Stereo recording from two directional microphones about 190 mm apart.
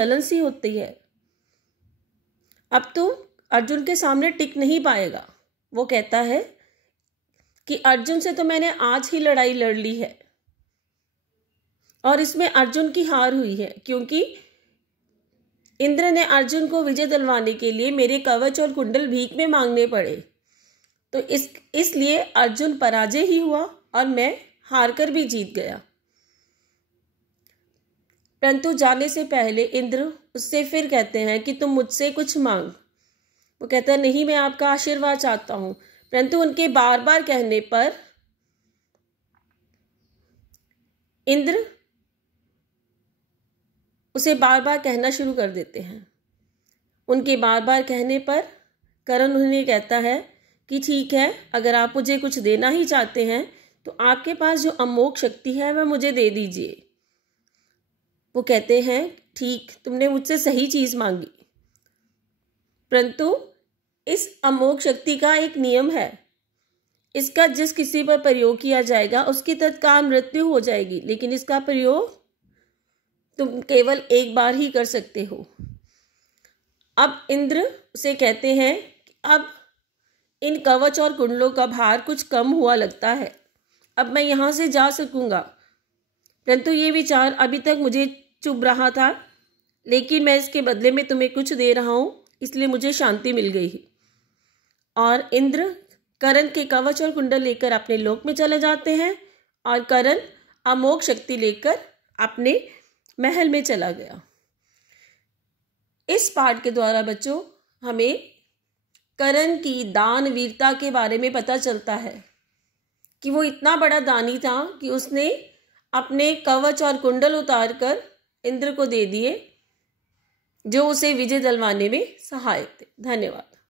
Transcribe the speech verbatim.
जलन सी होती है। अब तो अर्जुन के सामने टिक नहीं पाएगा। वो कहता है कि अर्जुन से तो मैंने आज ही लड़ाई लड़ ली है और इसमें अर्जुन की हार हुई है, क्योंकि इंद्र ने अर्जुन को विजय दिलवाने के लिए मेरे कवच और कुंडल भीख में मांगने पड़े। तो इस इसलिए अर्जुन पराजय ही हुआ और मैं हार कर भी जीत गया। परंतु जाने से पहले इंद्र उससे फिर कहते हैं कि तुम मुझसे कुछ मांग। वो कहता है नहीं, मैं आपका आशीर्वाद चाहता हूँ। परंतु उनके बार बार कहने पर इंद्र उसे बार बार कहना शुरू कर देते हैं। उनके बार बार कहने पर कर्ण उन्हें कहता है कि ठीक है, अगर आप मुझे कुछ देना ही चाहते हैं तो आपके पास जो अमोघ शक्ति है वह मुझे दे दीजिए। वो कहते हैं ठीक, तुमने मुझसे सही चीज़ मांगी, परंतु इस अमोघ शक्ति का एक नियम है। इसका जिस किसी पर प्रयोग किया जाएगा उसकी तत्काल मृत्यु हो जाएगी, लेकिन इसका प्रयोग तुम केवल एक बार ही कर सकते हो। अब इंद्र से कहते हैं कि अब इन कवच और कुंडलों का भार कुछ कम हुआ लगता है, अब मैं यहाँ से जा सकूँगा। परंतु ये विचार अभी तक मुझे चुभ रहा था, लेकिन मैं इसके बदले में तुम्हें कुछ दे रहा हूँ, इसलिए मुझे शांति मिल गई। और इंद्र कर्ण के कवच और कुंडल लेकर अपने लोक में चले जाते हैं और कर्ण अमोघ शक्ति लेकर अपने महल में चला गया। इस पाठ के द्वारा बच्चों हमें कर्ण की दान वीरता के बारे में पता चलता है कि वो इतना बड़ा दानी था कि उसने अपने कवच और कुंडल उतार कर इंद्र को दे दिए, जो उसे विजय दिलवाने में सहायक थे। धन्यवाद।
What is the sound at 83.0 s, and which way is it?
A woman's voice, 30° right (ahead or behind).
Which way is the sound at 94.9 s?
30° right (ahead or behind).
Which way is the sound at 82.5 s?
30° right (ahead or behind).